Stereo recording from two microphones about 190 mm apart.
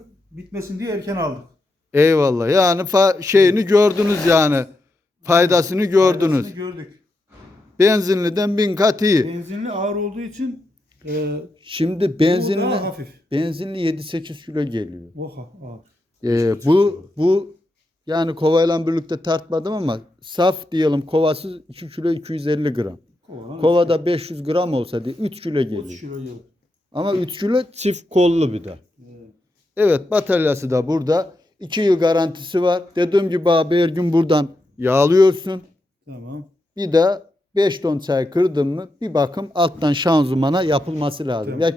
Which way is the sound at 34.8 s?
15° right (ahead or behind).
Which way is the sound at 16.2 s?
20° right (ahead or behind).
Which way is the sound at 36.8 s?
20° right (ahead or behind).